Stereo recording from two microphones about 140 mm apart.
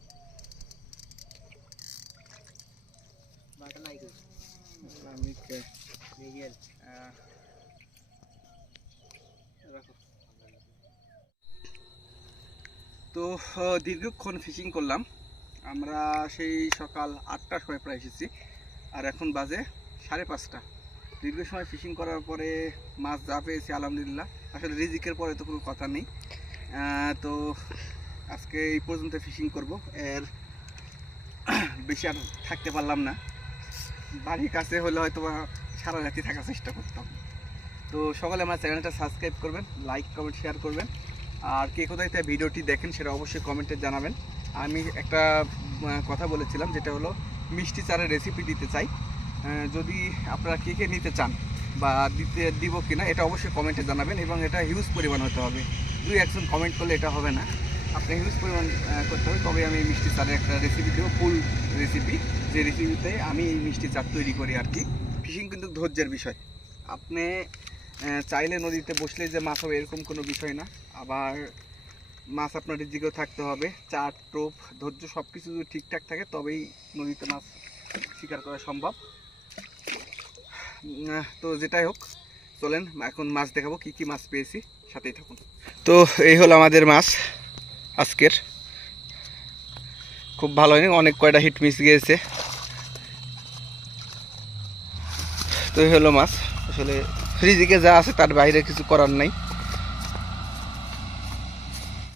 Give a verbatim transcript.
Bata naik. Lamig ke. Miguel. Ah. তো দীর্ঘক্ষণ fishing করলাম আমরা সেই সকাল আটটার সময় প্রায় এসেছি আর এখন বাজে সাড়ে পাঁচটা। দীর্ঘ সময় ফিশিং করার পরে মাছ যা পেয়েছি আলহামদুলিল্লাহ, আসলে রিজিকের পরে তো কোনো কথা নেই। তো আজকে এই পর্যন্ত ফিশিং করব, এর বেশি আর থাকতে পারলাম না। বাড়ির কাছে হলে হয়তো সারা রাতি থাকার চেষ্টা করতাম। তো সকলে আমার চ্যানেলটা সাবস্ক্রাইব করবেন, লাইক কমেন্ট শেয়ার করবেন, আর কে কোথায় থেকে ভিডিওটি দেখেন সেটা অবশ্যই কমেন্টে জানাবেন। আমি একটা কথা বলেছিলাম যেটা হলো মিষ্টি চারের রেসিপি দিতে চাই, যদি আপনারা কে কে নিতে চান বা দিতে দিব কিনা এটা অবশ্যই কমেন্টে জানাবেন। এবং এটা হিউজ পরিমাণ হতে হবে, দুই একজন কমেন্ট করলে এটা হবে না, আপনি হিউজ পরিমাণ করতে হবে, তবে আমি মিষ্টি চারের একটা রেসিপি দেবো, ফুল রেসিপি, যে রেসিপিতে আমি এই মিষ্টি চার তৈরি করি আর কি। ফিশিং কিন্তু ধৈর্যের বিষয়, আপনি চাইলে নদীতে বসলে যে মাছ হবে এরকম কোনো বিষয় না, আবার মাছ আপনার রিজিকেও থাকতে হবে, চার টোপ ধৈর্য সব কিছু যদি ঠিকঠাক থাকে তবেই নদীতে মাছ শিকার করা সম্ভব। তো যেটাই হোক, চলেন এখন মাছ দেখাবো কি কি মাছ পেয়েছি, সাথেই থাকুন। তো এই হলো আমাদের মাছ আজকের, খুব ভালো হয়নি, অনেক কয়টা হিট মিস গিয়েছে। তো এই হলো মাছ, আসলে রিজিকে যা আছে তার বাইরে কিছু করার নাই।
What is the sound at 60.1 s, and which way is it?
Speech, centre (ahead or behind).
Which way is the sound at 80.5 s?
10° left (ahead or behind).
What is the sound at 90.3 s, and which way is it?
Speech, 5° left (ahead or behind).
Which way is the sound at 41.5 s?
10° left (ahead or behind).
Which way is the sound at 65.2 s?
Centre (ahead or behind).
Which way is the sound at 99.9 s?
30° left (ahead or behind).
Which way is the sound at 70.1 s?
5° right (ahead or behind).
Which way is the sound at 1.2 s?
5° right (ahead or behind).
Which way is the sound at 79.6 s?
90° right.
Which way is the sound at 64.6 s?
85° left.